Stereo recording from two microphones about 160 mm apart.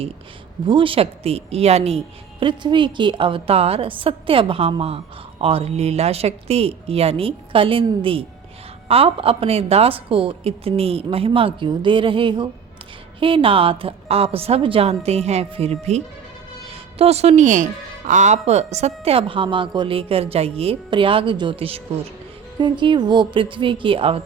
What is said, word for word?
भूशक्ति यानी पृथ्वी की अवतार सत्यभामा और लीला शक्ति यानी कालिंदी। आप अपने दास को इतनी महिमा क्यों दे रहे हो? हे नाथ, आप सब जानते हैं फिर भी। तो सुनिए, आप सत्यभामा को लेकर जाइए प्रयाग ज्योतिषपुर, क्योंकि वो पृथ्वी की अवतार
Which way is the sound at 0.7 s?
35° right (ahead or behind).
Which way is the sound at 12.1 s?
30° right (ahead or behind).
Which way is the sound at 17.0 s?
40° right (ahead or behind).